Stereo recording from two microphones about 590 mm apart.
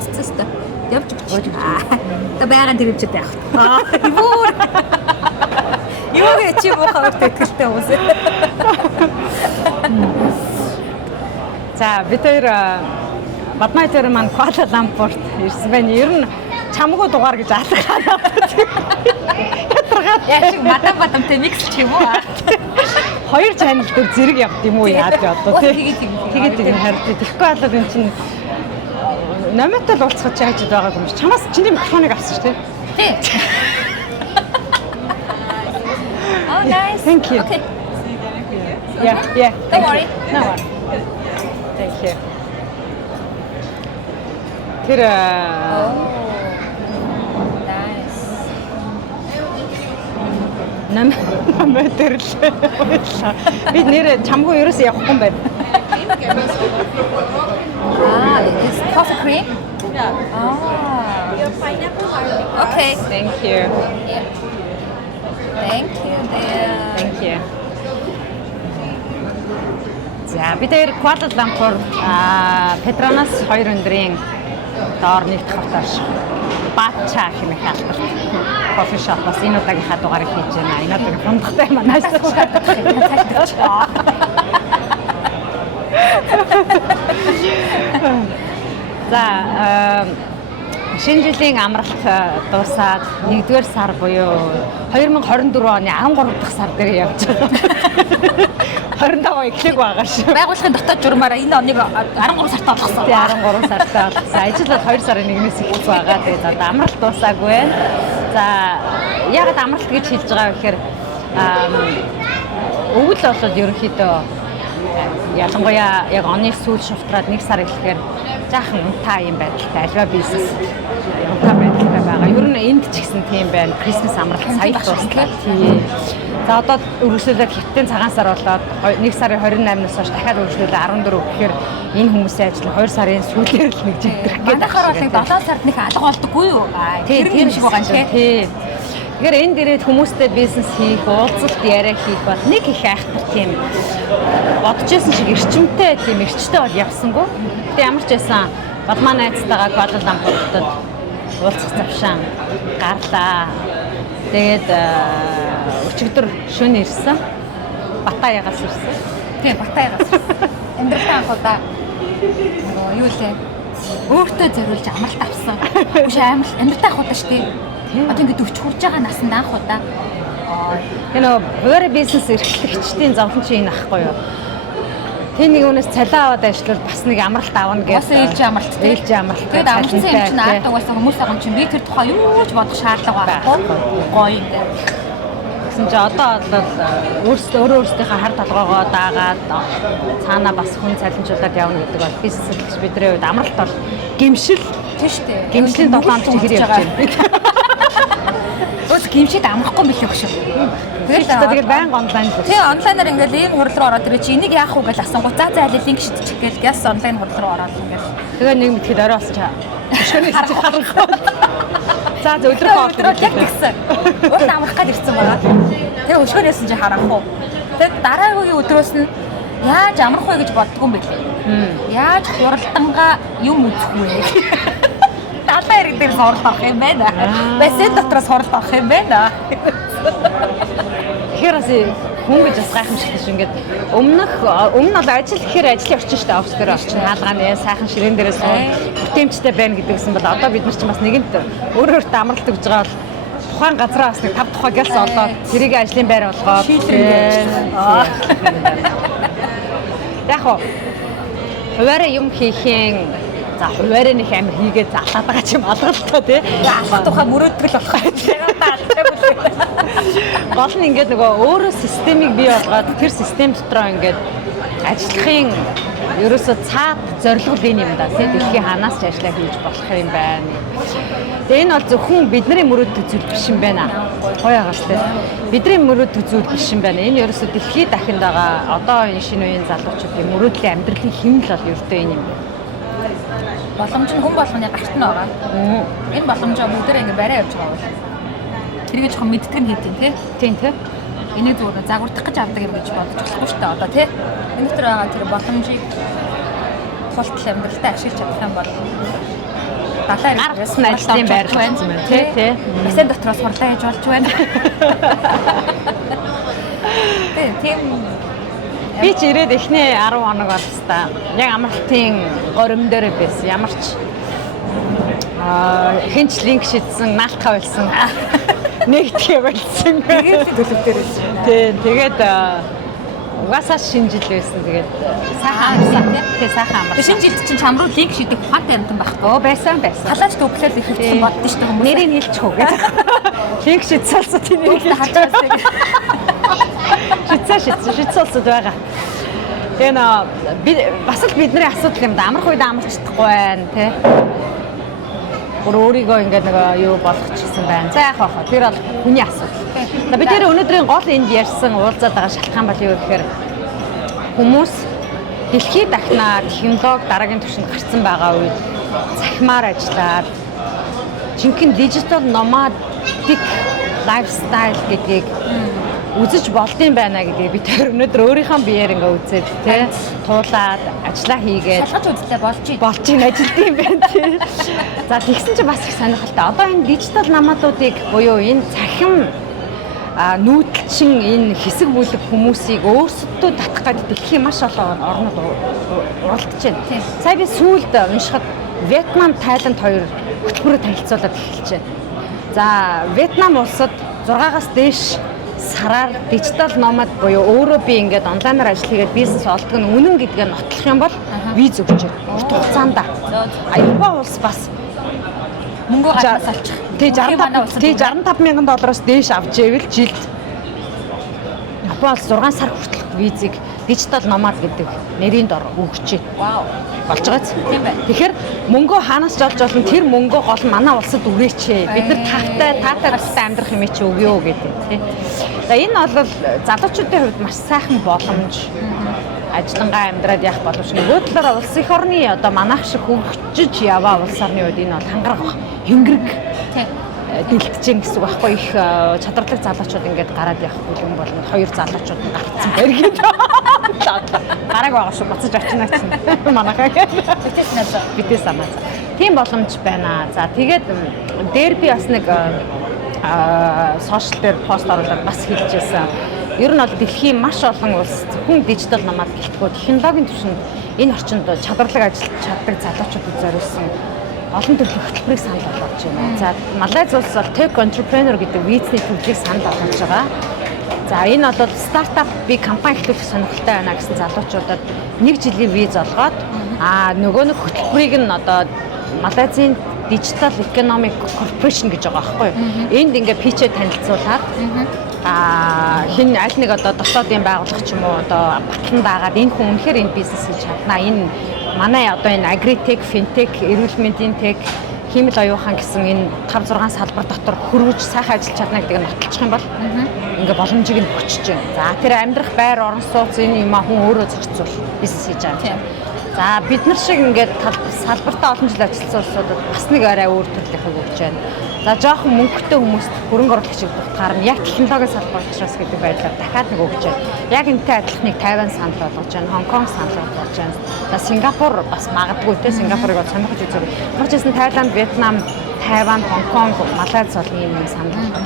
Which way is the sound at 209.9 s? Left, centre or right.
Left.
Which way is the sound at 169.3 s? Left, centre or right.
Left.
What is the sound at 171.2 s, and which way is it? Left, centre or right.
Speech, right.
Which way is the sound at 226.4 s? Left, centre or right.
Left.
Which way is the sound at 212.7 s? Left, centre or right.
Left.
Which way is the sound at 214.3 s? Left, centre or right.
Left.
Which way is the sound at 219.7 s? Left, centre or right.
Left.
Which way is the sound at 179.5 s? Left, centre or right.
Left.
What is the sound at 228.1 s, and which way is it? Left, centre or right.
A woman's voice, left.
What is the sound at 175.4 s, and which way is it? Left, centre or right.
Speech, right.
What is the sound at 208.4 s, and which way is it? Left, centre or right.
Speech, right.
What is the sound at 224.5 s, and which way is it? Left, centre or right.
Laughter, left.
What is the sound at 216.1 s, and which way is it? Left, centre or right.
A woman's voice, left.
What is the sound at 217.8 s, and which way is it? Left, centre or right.
A woman's voice, left.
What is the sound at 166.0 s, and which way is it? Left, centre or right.
A woman's voice, left.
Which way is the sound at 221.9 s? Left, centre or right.
Left.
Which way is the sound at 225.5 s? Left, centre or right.
Left.